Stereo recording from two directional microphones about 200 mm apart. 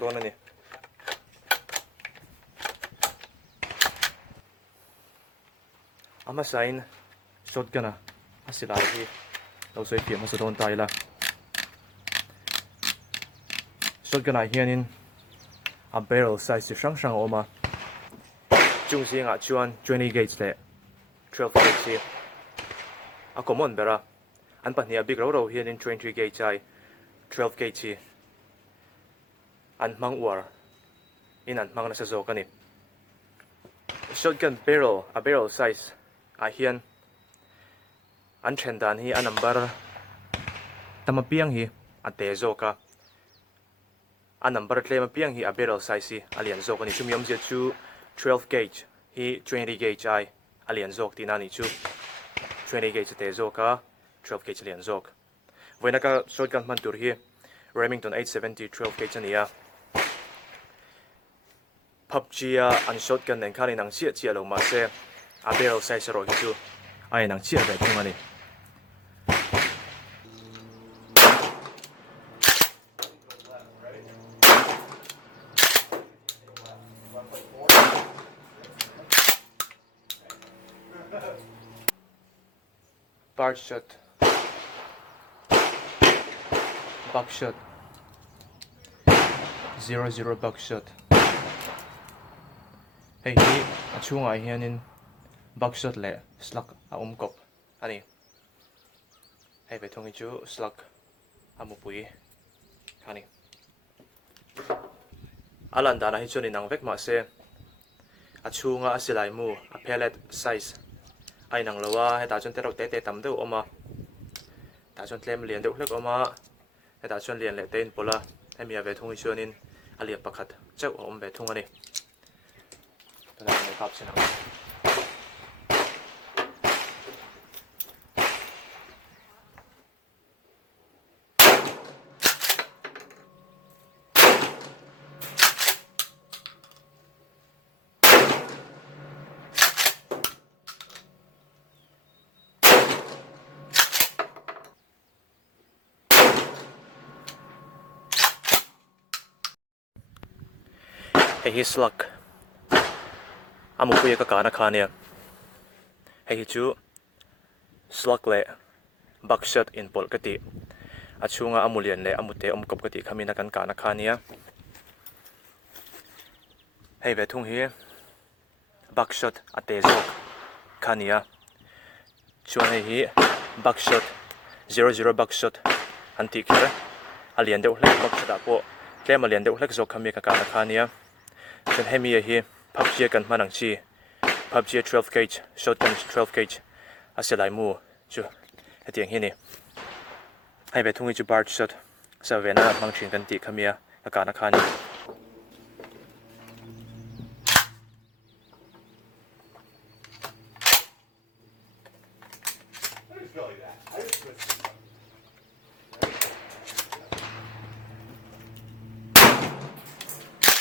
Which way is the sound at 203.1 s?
45° right (ahead or behind).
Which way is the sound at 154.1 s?
Centre (ahead or behind).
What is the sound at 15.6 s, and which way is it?
Speech, 10° right (ahead or behind).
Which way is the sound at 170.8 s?
10° left (ahead or behind).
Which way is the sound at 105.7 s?
Centre (ahead or behind).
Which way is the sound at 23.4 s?
10° right (ahead or behind).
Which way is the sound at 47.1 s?
10° right (ahead or behind).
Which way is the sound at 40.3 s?
40° right (ahead or behind).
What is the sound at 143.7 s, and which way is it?
Cap gun, centre (ahead or behind).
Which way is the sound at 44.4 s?
5° right (ahead or behind).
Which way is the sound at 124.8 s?
40° right (ahead or behind).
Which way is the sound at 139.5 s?
Centre (ahead or behind).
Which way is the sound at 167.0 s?
10° left (ahead or behind).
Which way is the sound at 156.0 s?
10° left (ahead or behind).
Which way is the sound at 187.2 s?
Centre (ahead or behind).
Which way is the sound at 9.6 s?
5° right (ahead or behind).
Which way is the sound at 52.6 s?
10° right (ahead or behind).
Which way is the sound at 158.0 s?
10° left (ahead or behind).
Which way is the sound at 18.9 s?
10° right (ahead or behind).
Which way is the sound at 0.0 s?
10° right (ahead or behind).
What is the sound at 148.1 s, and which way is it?
Camera, 5° left (ahead or behind).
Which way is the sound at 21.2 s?
10° right (ahead or behind).